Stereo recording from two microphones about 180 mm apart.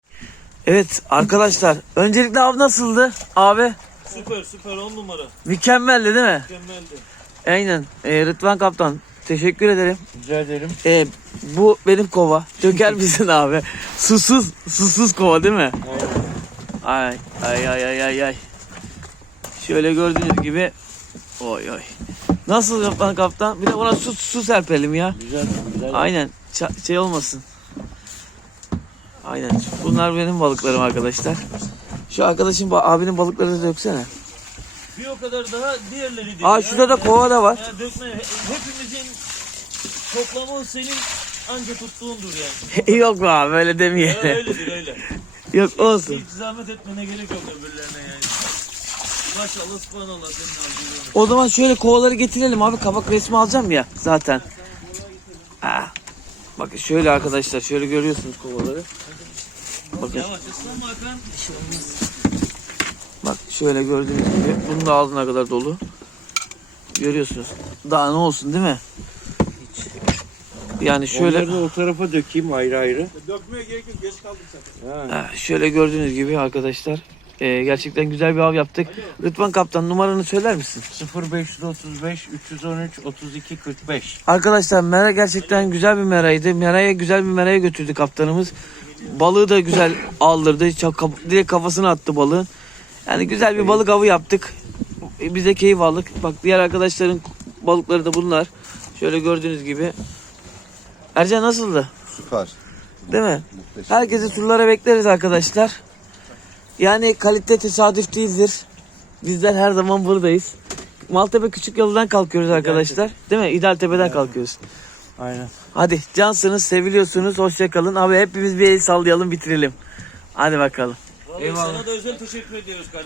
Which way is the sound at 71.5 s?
40° right (ahead or behind).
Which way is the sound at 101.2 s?
Centre (ahead or behind).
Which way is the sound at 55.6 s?
10° left (ahead or behind).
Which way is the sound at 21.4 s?
Centre (ahead or behind).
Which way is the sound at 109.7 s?
Centre (ahead or behind).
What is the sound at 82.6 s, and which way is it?
A man's voice, centre (ahead or behind).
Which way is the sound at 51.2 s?
30° left (ahead or behind).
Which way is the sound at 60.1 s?
40° left (ahead or behind).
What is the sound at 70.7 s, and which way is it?
A man's voice, centre (ahead or behind).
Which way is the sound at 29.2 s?
5° left (ahead or behind).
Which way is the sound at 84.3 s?
20° left (ahead or behind).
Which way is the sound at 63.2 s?
25° left (ahead or behind).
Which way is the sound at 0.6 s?
10° left (ahead or behind).